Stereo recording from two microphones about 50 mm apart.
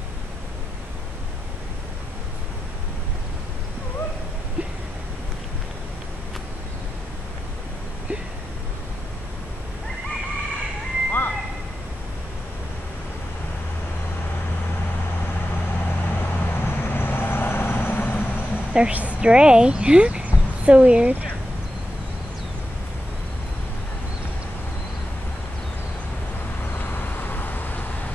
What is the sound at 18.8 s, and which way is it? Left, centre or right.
Speech, right.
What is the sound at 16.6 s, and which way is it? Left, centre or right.
Vehicle, left.